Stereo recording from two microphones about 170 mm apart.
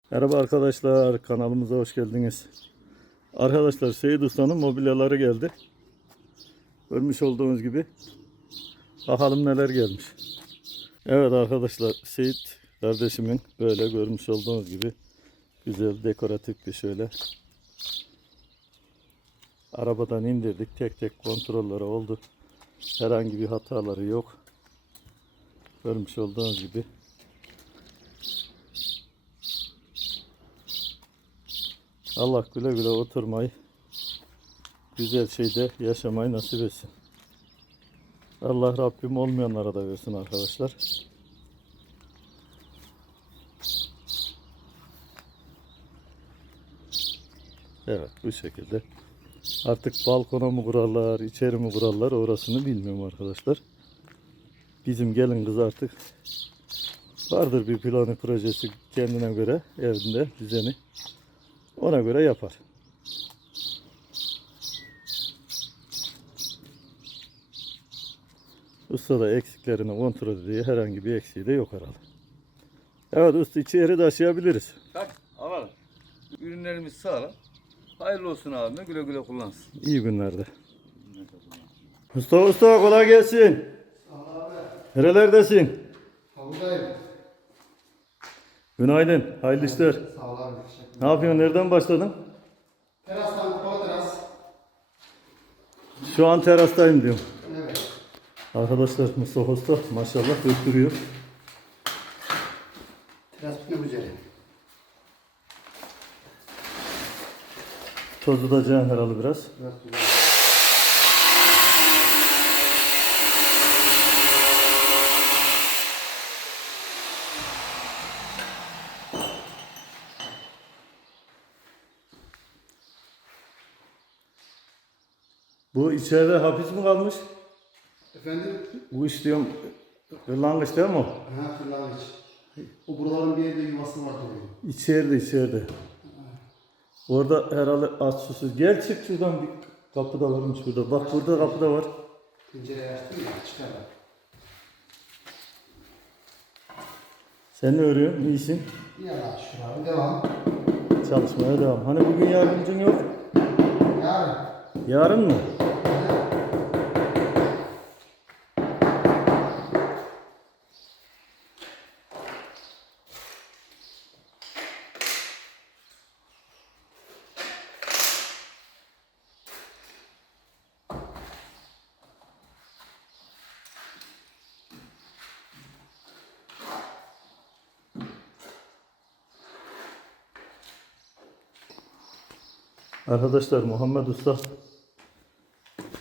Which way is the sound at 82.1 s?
10° right (ahead or behind).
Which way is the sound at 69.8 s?
10° right (ahead or behind).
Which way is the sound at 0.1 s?
20° right (ahead or behind).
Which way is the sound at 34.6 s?
10° right (ahead or behind).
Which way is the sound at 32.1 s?
15° right (ahead or behind).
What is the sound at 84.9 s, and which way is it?
Speech, centre (ahead or behind).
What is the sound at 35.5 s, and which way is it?
Speech, 15° right (ahead or behind).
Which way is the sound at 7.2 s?
10° right (ahead or behind).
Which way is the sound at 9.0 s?
25° right (ahead or behind).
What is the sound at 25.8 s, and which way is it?
Speech, 15° right (ahead or behind).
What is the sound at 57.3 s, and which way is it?
Speech, 15° right (ahead or behind).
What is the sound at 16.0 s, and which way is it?
Speech, 20° right (ahead or behind).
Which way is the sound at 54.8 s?
10° right (ahead or behind).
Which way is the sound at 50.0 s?
25° right (ahead or behind).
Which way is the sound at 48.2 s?
10° right (ahead or behind).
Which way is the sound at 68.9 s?
10° right (ahead or behind).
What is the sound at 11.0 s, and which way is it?
Speech, 5° right (ahead or behind).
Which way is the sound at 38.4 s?
15° right (ahead or behind).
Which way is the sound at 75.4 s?
10° right (ahead or behind).